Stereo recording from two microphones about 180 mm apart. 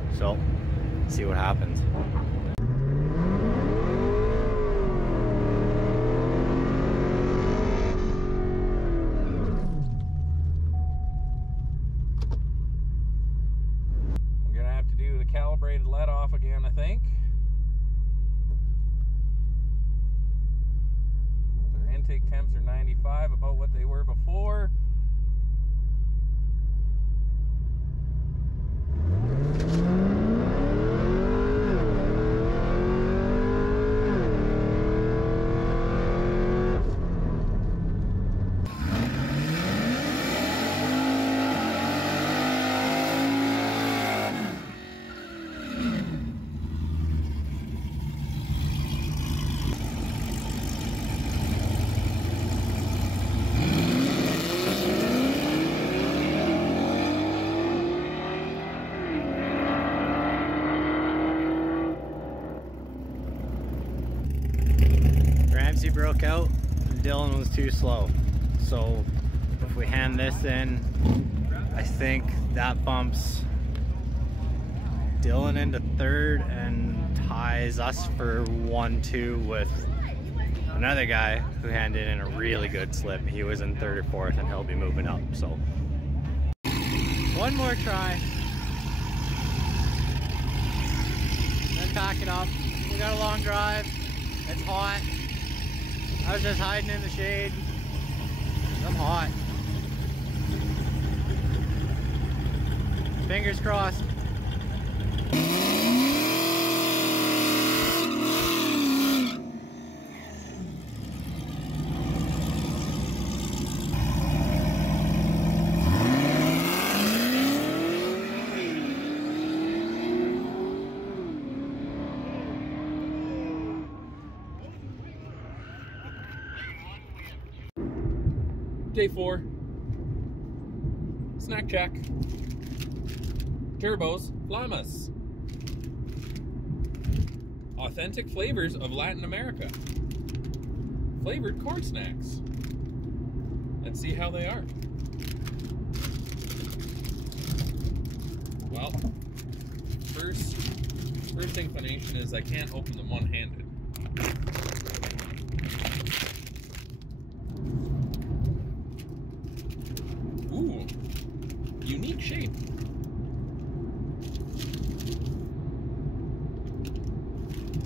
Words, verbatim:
So, see what happens. I'm gonna have to do the calibrated let off again, I think. Their intake temps are ninety-five, about what they were before. Broke out and Dylan was too slow, so if we hand this in, I think that bumps Dylan into third and ties us for one two with another guy who handed in a really good slip. He was in third or fourth and he'll be moving up. So one more try, then pack it up. We got a long drive, it's hot. I was just hiding in the shade. I'm hot. Fingers crossed. Day four, snack check, turbos, llamas, authentic flavors of Latin America, flavored corn snacks. Let's see how they are. Well, first, first inclination is I can't open them one-handed. Ooh, unique shape.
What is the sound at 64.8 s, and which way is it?
Vehicle, 45° right (ahead or behind).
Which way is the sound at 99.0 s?
Centre (ahead or behind).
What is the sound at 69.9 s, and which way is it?
Speech, 5° left (ahead or behind).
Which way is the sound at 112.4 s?
30° left (ahead or behind).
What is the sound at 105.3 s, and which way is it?
Vehicle, 50° left (ahead or behind).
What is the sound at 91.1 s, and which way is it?
Vehicle, 40° left (ahead or behind).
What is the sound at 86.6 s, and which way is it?
Vehicle, 65° left (ahead or behind).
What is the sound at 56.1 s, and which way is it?
Vehicle, 35° left (ahead or behind).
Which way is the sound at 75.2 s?
Centre (ahead or behind).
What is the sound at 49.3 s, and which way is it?
Vehicle, 40° left (ahead or behind).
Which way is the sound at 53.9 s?
Centre (ahead or behind).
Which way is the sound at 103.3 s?
5° left (ahead or behind).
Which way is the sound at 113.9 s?
15° left (ahead or behind).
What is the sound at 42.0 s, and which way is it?
Vehicle, 5° right (ahead or behind).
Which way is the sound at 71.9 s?
Centre (ahead or behind).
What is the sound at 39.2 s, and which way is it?
Vehicle, 45° left (ahead or behind).